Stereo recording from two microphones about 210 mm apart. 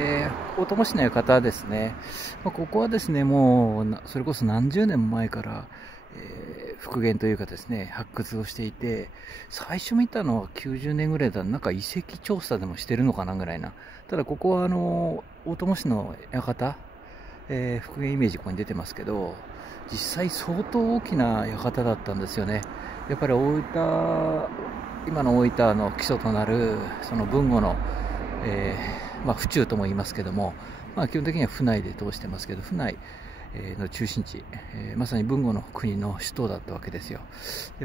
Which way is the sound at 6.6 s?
10° left (ahead or behind).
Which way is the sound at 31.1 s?
65° left (ahead or behind).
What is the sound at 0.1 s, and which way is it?
Speech, 10° left (ahead or behind).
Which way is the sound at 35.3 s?
10° left (ahead or behind).